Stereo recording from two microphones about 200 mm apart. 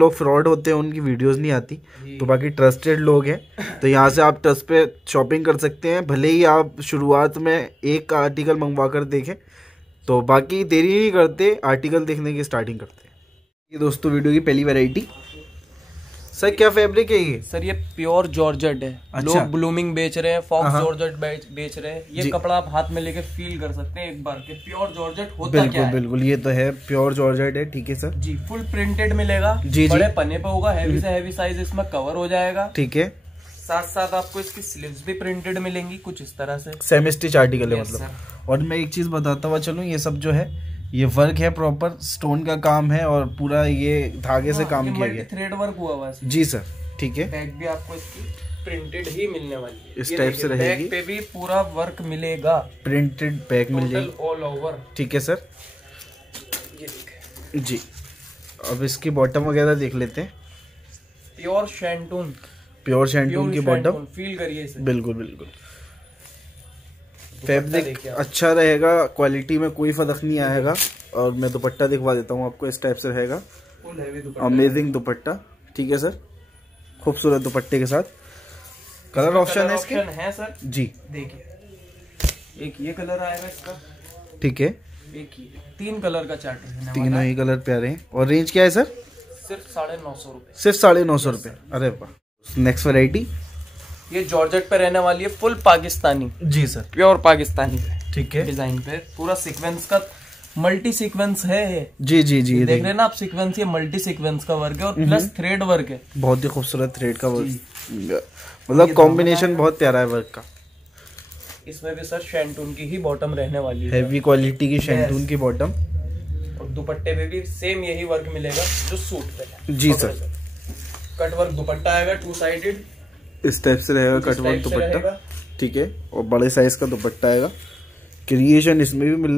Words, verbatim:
लोग फ्रॉड होते हैं उनकी वीडियोस नहीं आती, तो बाकी ट्रस्टेड लोग हैं तो यहाँ से आप ट्रस्ट पे शॉपिंग कर सकते हैं। भले ही आप शुरुआत में एक आर्टिकल मंगवा कर देखें, तो बाकी देरी नहीं करते, आर्टिकल देखने की स्टार्टिंग करते हैं। ये दोस्तों वीडियो की पहली वैरायटी। सर क्या फैब्रिक है ये? सर ये प्योर जॉर्जेट है। अच्छा। लोग ब्लूमिंग बेच रहे हैं, फॉक्स जॉर्जेट बेच रहे हैं, ये कपड़ा आप हाथ में लेके फील कर सकते हैं एक बार के प्योर जॉर्जेट होता बिल्कुल, क्या है। बिल्कुल ये तो है प्योर जॉर्जेट है। ठीक है सर जी, फुल प्रिंटेड मिलेगा जी, बड़े पन्ने पे होगा, हैवी से हैवी साइज इसमें कवर हो जाएगा। ठीक है, साथ साथ आपको इसकी स्लीव्स भी प्रिंटेड मिलेंगी कुछ इस तरह से, सेमी स्टिच आर्टिकल है मतलब। और मैं एक चीज बताता हुआ चलूँ, ये सब जो है ये वर्क है, प्रॉपर स्टोन का काम है और पूरा ये धागे से काम किया गया, थ्रेड वर्क हुआ हुआ है जी सर। ठीक है, बैक भी आपको इसकी प्रिंटेड ही मिलने वाली है, इस टाइप से रहेगी। बैक पे भी पूरा वर्क मिलेगा, प्रिंटेड बैक मिल जाएगी ऑल ओवर। ठीक है सर ये जी। अब इसकी बॉटम वगैरह देख लेते हैं। प्योर शैंटून, प्योर शैंटून की बॉटम फील करिए इसे। बिल्कुल बिल्कुल, फैब्रिक अच्छा रहेगा, क्वालिटी में कोई फर्क नहीं आएगा। और मैं दुपट्टा दिखवा देता हूँ आपको, इस टाइप से रहेगा, अमेजिंग दुपट्टा। ठीक है सर, खूबसूरत दुपट्टे के साथ। कलर ऑप्शन है इसके है सर जी, देखिए एक ये कलर आएगा इसका। ठीक है, एक ही तीन कलर का चार्ट है, तीनों ही कलर प्यारे हैं। और रेंज क्या है सर? सिर्फ साढ़े नौ सौ रुपए, सिर्फ साढ़े नौ सौ रुपए। अरे वाह। नेक्स्ट वैरायटी, ये जॉर्जेट पे रहने वाली है, फुल पाकिस्तानी जी सर, प्योर पाकिस्तानी पे। ठीक है, डिजाइन पे पूरा सीक्वेंस का मल्टी सीक्वेंस है जी जी जी, देख रहे हैं ना आप सीक्वेंस, ये मल्टी सीक्वेंस का वर्क है और प्लस थ्रेड वर्क है, बहुत ही खूबसूरत थ्रेड का वर्क, मतलब कॉम्बिनेशन बहुत प्यारा है वर्क का। इसमें भी सर शैंटून की ही बॉटम रहने वाली है, हैवी क्वालिटी की शैंटून की बॉटम। और दुपट्टे पे भी सेम यही वर्क मिलेगा जो सूट पे है जी सर। कट वर्क दुपट्टा आएगा, टू साइडेड इस टाइप से रहेगा, कट वर्क दुपट्टा। ठीक है, और बड़े साइज का दुपट्टा आएगा, क्रिएशन इसमें भी मिल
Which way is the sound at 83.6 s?
Centre (ahead or behind).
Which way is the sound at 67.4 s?
Centre (ahead or behind).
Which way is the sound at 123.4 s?
15° left (ahead or behind).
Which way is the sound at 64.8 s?
Centre (ahead or behind).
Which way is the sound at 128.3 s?
10° left (ahead or behind).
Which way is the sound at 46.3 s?
Centre (ahead or behind).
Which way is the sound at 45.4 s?
15° right (ahead or behind).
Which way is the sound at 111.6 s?
5° right (ahead or behind).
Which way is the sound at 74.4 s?
15° left (ahead or behind).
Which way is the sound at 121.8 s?
Centre (ahead or behind).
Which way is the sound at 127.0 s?
25° left (ahead or behind).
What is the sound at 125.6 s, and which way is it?
Speech, 20° left (ahead or behind).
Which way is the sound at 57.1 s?
Centre (ahead or behind).